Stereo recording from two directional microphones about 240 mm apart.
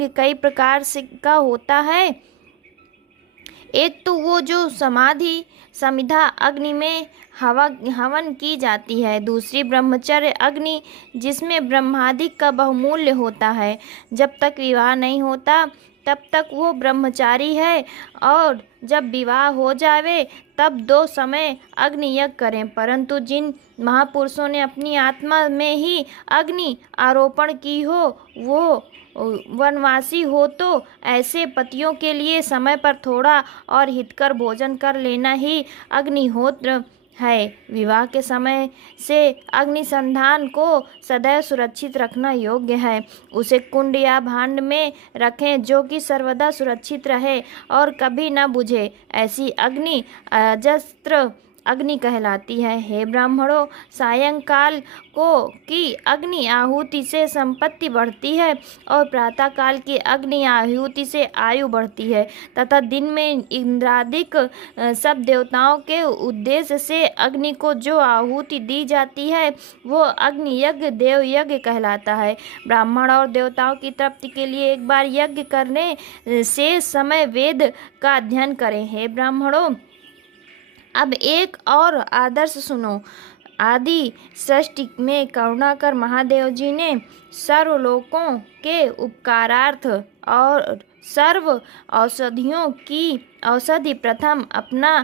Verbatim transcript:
कई प्रकार से का होता है। एक तो वो जो समाधि समिधा अग्नि में हवा हवन की जाती है, दूसरी ब्रह्मचर्य अग्नि जिसमें ब्रह्मादिक का बहुमूल्य होता है। जब तक विवाह नहीं होता तब तक वो ब्रह्मचारी है, और जब विवाह हो जावे तब दो समय अग्नि यज्ञ करें। परंतु जिन महापुरुषों ने अपनी आत्मा में ही अग्नि आरोपण की हो वो वनवासी हो, तो ऐसे पतियों के लिए समय पर थोड़ा और हितकर भोजन कर लेना ही अग्निहोत्र है। विवाह के समय से अग्निसंधान को सदैव सुरक्षित रखना योग्य है। उसे कुंड या भांड में रखें जो कि सर्वदा सुरक्षित रहे और कभी न बुझे। ऐसी अग्नि अजस्त्र अग्नि कहलाती है। हे ब्राह्मणों, सायंकाल को की अग्नि आहुति से संपत्ति बढ़ती है और प्रातःकाल की अग्नि आहुति से आयु बढ़ती है, तथा दिन में इंद्रादिक सब देवताओं के उद्देश्य से अग्नि को जो आहुति दी जाती है वो अग्नि यज्ञ देव यज्ञ कहलाता है। ब्राह्मण और देवताओं की तृप्ति के लिए एक बार यज्ञ करने से समय वेद का अध्ययन करें। हे ब्राह्मणों, अब एक और आदर्श सुनो। आदि सृष्टि में करुणाकर महादेव जी ने सर्वलोकों के उपकारार्थ और सर्व औषधियों की औषधि प्रथम अपना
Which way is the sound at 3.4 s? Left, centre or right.
Right.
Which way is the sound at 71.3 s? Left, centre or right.
Right.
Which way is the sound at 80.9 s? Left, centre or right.
Right.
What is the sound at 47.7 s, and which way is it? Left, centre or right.
A woman's voice, right.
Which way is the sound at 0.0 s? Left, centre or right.
Right.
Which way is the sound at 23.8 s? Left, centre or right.
Right.